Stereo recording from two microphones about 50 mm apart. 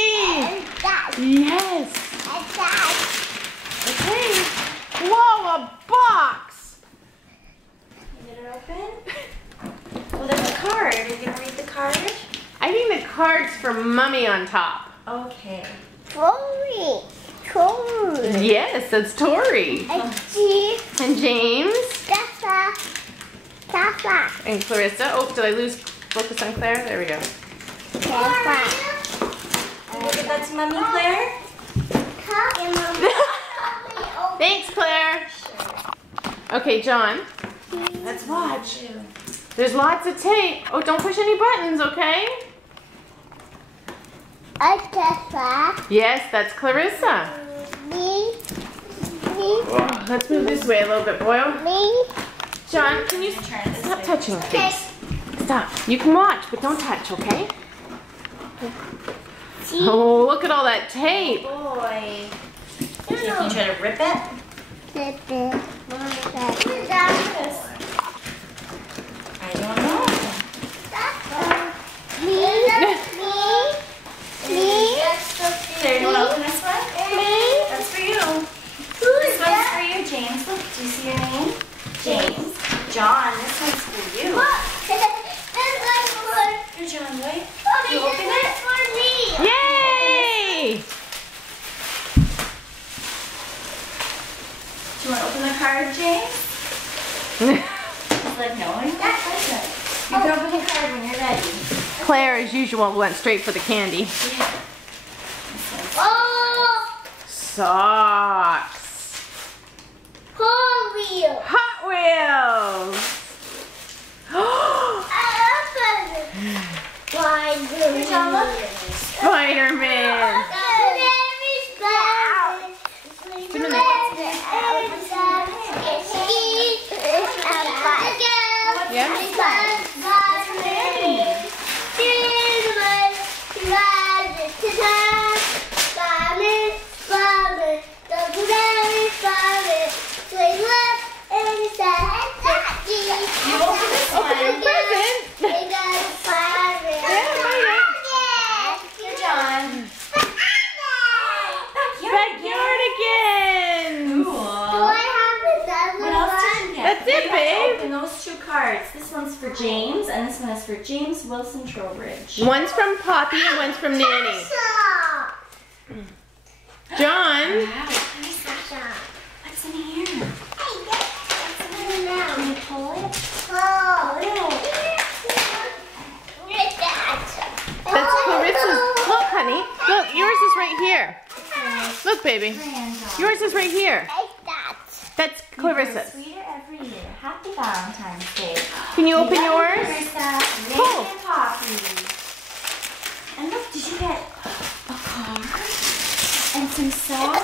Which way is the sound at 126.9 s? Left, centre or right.
Left.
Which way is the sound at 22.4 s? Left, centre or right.
Right.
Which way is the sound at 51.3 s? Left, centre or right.
Centre.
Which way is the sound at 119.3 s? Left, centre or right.
Centre.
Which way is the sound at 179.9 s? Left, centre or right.
Right.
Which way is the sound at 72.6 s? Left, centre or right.
Centre.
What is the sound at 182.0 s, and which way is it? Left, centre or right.
Speech, centre.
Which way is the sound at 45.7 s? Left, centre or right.
Centre.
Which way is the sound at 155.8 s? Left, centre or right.
Centre.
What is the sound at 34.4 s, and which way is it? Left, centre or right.
A woman's voice, centre.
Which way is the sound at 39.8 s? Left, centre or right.
Left.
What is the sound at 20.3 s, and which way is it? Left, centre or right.
A child's voice, right.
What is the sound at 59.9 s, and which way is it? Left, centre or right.
Speech, centre.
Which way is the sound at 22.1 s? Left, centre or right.
Right.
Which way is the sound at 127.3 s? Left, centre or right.
Left.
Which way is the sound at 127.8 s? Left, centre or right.
Left.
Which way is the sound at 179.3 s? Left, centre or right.
Right.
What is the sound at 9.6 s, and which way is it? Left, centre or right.
Horse, centre.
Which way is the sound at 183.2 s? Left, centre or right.
Right.